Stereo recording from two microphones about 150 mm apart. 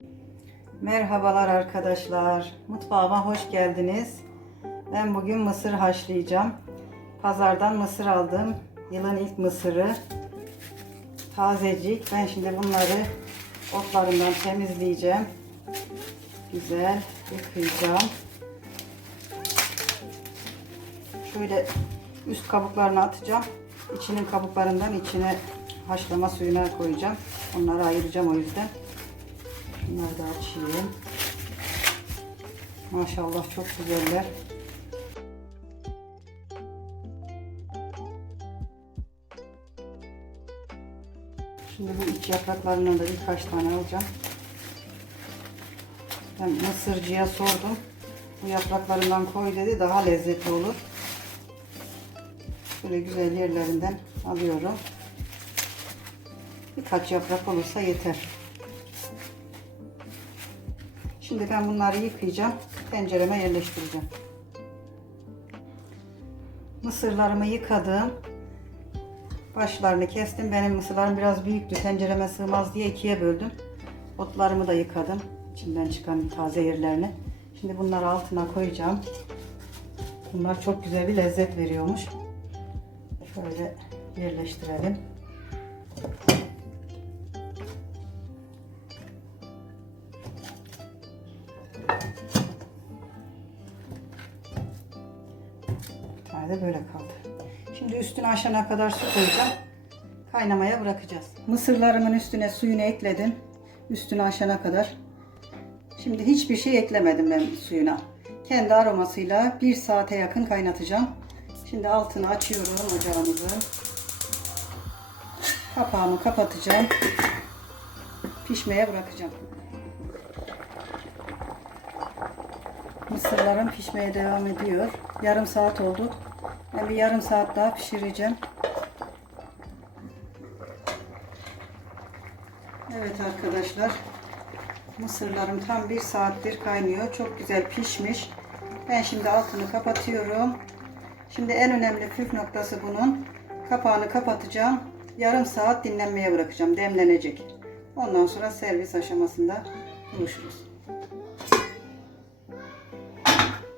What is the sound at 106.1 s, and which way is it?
Speech, 90° right.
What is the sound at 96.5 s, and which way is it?
Music, centre (ahead or behind).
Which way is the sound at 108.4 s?
90° right.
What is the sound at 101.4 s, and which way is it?
Speech, 85° right.